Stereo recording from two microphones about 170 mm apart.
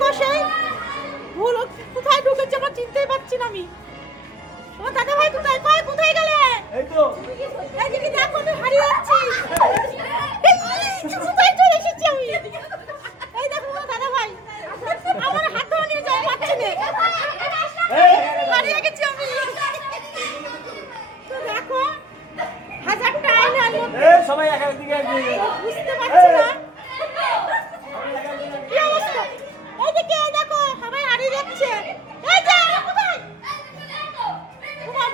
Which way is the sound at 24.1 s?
10° left (ahead or behind).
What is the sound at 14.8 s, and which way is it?
Chatter, 15° right (ahead or behind).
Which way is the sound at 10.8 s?
10° right (ahead or behind).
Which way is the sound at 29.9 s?
20° right (ahead or behind).